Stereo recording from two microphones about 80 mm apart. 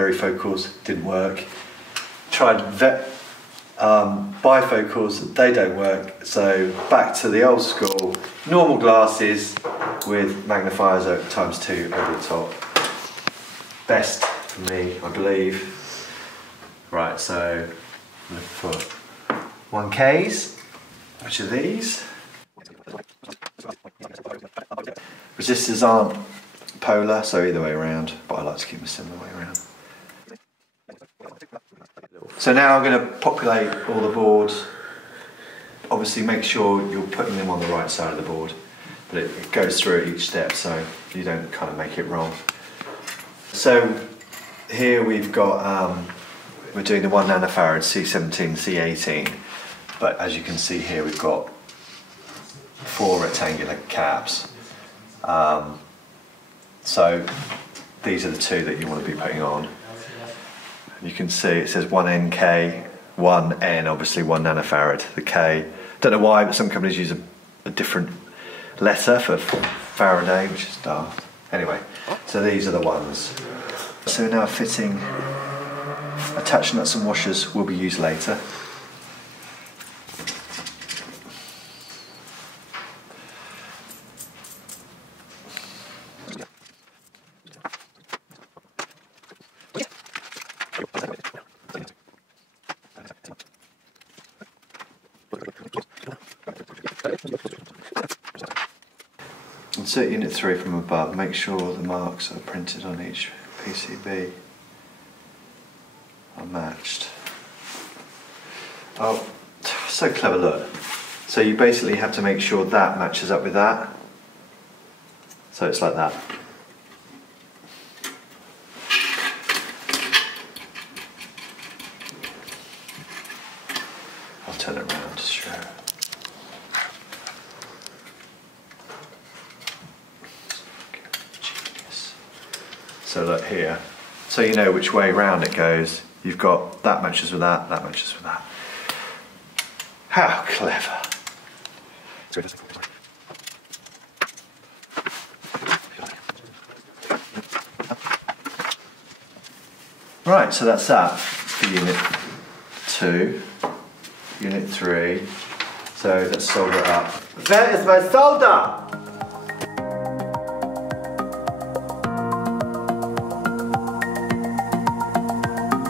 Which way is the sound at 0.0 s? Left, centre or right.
Centre.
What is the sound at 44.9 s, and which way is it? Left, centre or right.
Speech, centre.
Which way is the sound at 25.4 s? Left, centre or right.
Centre.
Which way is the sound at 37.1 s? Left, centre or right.
Centre.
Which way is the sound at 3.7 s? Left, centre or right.
Centre.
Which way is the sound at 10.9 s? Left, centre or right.
Centre.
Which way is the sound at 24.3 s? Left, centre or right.
Centre.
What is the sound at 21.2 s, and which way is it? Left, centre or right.
Speech, centre.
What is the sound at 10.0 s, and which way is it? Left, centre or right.
Speech, centre.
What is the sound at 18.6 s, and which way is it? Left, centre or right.
Speech, centre.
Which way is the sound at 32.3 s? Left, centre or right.
Centre.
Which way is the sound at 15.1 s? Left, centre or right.
Right.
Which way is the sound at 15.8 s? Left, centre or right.
Right.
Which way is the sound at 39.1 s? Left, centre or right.
Centre.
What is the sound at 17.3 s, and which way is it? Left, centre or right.
Speech, centre.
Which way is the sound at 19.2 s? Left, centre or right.
Centre.